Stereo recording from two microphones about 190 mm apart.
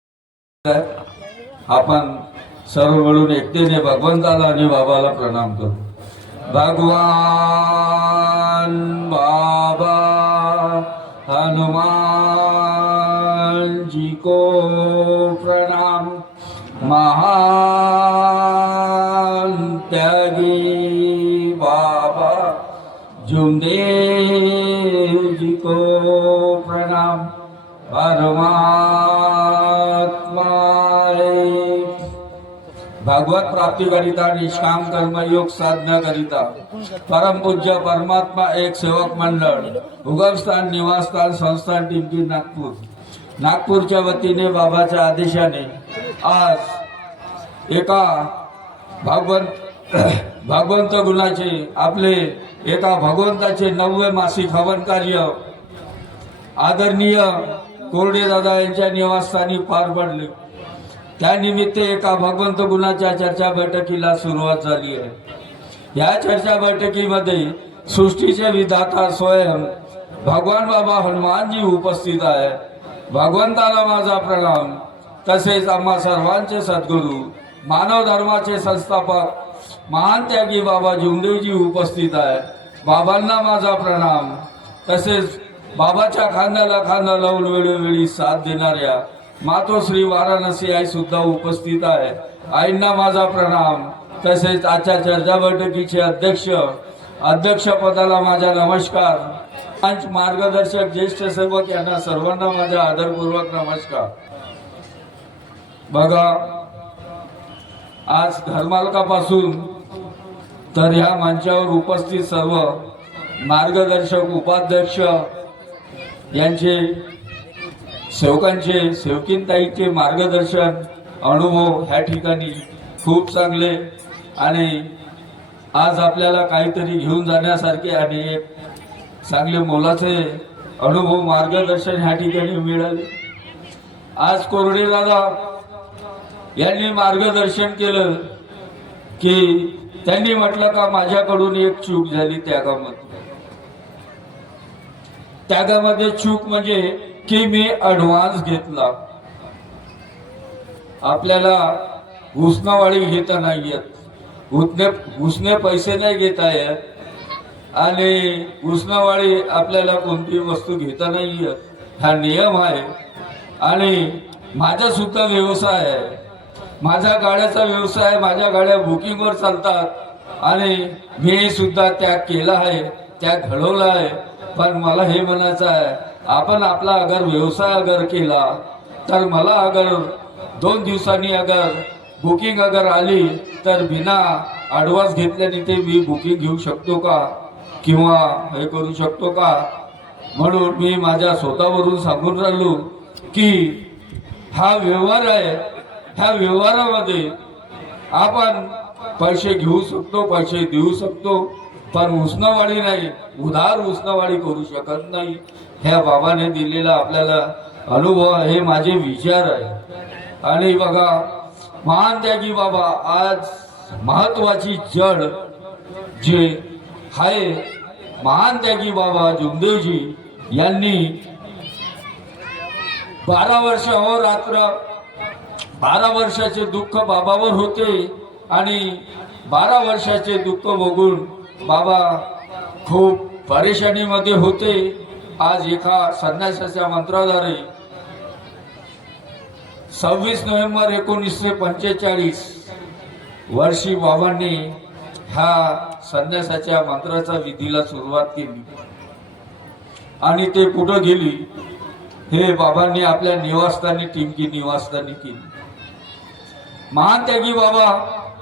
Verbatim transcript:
आपण सर्व मिळून एकतेने भगवंताला आणि बाबाला प्रणाम करू. भगवान बाबा हनुमान जी को प्रणाम. महान त्यागी बाबा जुमदेव जी को प्रणाम. परमात्मा भागवत प्राप्ति करिता निष्काम कर्म योग साधना करिता परम पूज्य परमात्मा एक सेवक मंडळ उगम स्थान निवास स्थान संस्थान टिमकी नागपूर नागपूरच्या वतीने बाबाच्या आदेशाने आज एका भागवंत भागवंत गुणाचे आपले एका भगवंताचे नववे मासिक हवन कार्य आदरणीय कोरडे दादा यांच्या निवासस्थानी पार पडले. त्यानिमित्त एका भगवंत गुणाच्या चर्चा बैठकीला सुरुवात झाली आहे. या चर्चा बैठकीमध्ये सृष्टीचे विधाता स्वयं भगवान बाबा हनुमानजी उपस्थित आहे. भगवंताला माझा प्रणाम. तसेच आम्हा सर्वांचे सद्गुरू मानव धर्माचे संस्थापक महान त्यागी बाबा जुमदेवजी उपस्थित आहे. बाबांना माझा प्रणाम. तसेच बाबाच्या खांद्याला खांदा लावून वेळोवेळी साथ देणाऱ्या मातोश्री वाराणसी आई सुद्धा उपस्थित आहे. आईंना माझा प्रणाम. तसेच आजच्या चर्चा बैठकीचे अध्यक्ष अध्यक्षपदाला माझा नमस्कार. पंच मार्गदर्शक ज्येष्ठ सेवक यांना सर्वांना माझा आदरपूर्वक नमस्कार. बघा, आज घरमालकापासून तर ह्या मंचावर उपस्थित सर्व मार्गदर्शक उपाध्यक्ष यांचे सेवकांचे सेवकीनताईचे मार्गदर्शन अनुभव ह्या ठिकाणी खूप चांगले आणि आज आपल्याला काहीतरी घेऊन जाण्यासारखे आणि एक चांगले मोलाचे अनुभव मार्गदर्शन ह्या ठिकाणी मिळाले. आज कोरडे दादा यांनी मार्गदर्शन केलं की त्यांनी म्हटलं का माझ्याकडून एक चूक झाली त्यागामध्ये. त्यागामध्ये चूक म्हणजे की मी ॲडव्हान्स घेतला. आपल्याला घुसणावाळी घेता नाही येत, घुसणे घुसणे पैसे नाही घेता येत आणि घुसणावाळी आपल्याला कोणती वस्तू घेता नाही येत. हा नियम आहे. आणि माझा सुद्धा व्यवसाय आहे. माझा गाड्याचा व्यवसाय, माझ्या गाड्या बुकिंगवर चालतात आणि मी सुद्धा त्याग केला आहे, त्याग घडवला आहे. पण मला हे म्हणायचं आहे, आपण आपला अगर व्यवसाय अगर केला तर मला अगर दोन दिवसांनी अगर बुकिंग अगर आली तर बिना ॲडव्हान्स घेतल्याने ते मी बुकिंग घेऊ शकतो का किंवा हे करू शकतो का. म्हणून मी माझ्या स्वतःवरून सांगून राहिलो की हा व्यवहार आहे. ह्या व्यवहारामध्ये आपण पैसे घेऊ शकतो, पैसे देऊ शकतो, पण उसनावाडी नाही, उधार उसनावाडी करू शकत नाही. ह्या बाबाने दिलेला आपल्याला अनुभव हे माझे विचार आहे. आणि बघा, महान त्यागी बाबा आज महत्वाची जड जे आहे महान त्यागी बाबा जुमदेवजी यांनी बारा वर्ष अहोरात्र बारा वर्षाचे दुःख बाबावर होते आणि बारा वर्षाचे दुःख बघून बाबा खूप परेशानीमध्ये होते. आज एका संन्यासाच्या मंत्राद्वारे सव्वीस नोव्हेंबर एकोणीसशे पंचेचाळीस वर्षी बाबांनी ह्या संन्यासाच्या मंत्राचा विधीला सुरुवात केली आणि ते कुठं गेली हे बाबांनी आपल्या निवासस्थानी टिमकी निवासस्थानी केली. महान त्यागी बाबा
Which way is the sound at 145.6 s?
30° left (ahead or behind).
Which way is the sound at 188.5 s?
30° left (ahead or behind).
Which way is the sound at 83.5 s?
25° left (ahead or behind).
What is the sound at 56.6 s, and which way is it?
A man's voice, 35° left (ahead or behind).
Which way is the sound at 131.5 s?
30° left (ahead or behind).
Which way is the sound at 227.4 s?
30° left (ahead or behind).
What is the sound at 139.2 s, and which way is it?
Speech, 30° left (ahead or behind).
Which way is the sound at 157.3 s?
25° right (ahead or behind).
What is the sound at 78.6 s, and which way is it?
A man's voice, 25° right (ahead or behind).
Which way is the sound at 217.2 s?
30° left (ahead or behind).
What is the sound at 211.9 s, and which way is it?
A man's voice, 30° left (ahead or behind).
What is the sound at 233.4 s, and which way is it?
A man's voice, 30° left (ahead or behind).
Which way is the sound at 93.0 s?
30° left (ahead or behind).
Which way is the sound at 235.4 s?
30° left (ahead or behind).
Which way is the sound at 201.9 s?
30° left (ahead or behind).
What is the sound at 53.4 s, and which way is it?
A man's voice, 30° left (ahead or behind).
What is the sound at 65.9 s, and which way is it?
A man's voice, 30° left (ahead or behind).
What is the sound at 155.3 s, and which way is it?
A man's voice, 30° left (ahead or behind).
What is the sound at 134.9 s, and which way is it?
Speech, 30° left (ahead or behind).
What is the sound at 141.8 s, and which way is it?
A man's voice, 30° left (ahead or behind).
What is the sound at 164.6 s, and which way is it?
A man's voice, 30° left (ahead or behind).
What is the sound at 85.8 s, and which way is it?
A man's voice, 30° left (ahead or behind).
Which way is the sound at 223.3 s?
30° left (ahead or behind).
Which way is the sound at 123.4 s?
30° left (ahead or behind).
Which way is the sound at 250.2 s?
30° left (ahead or behind).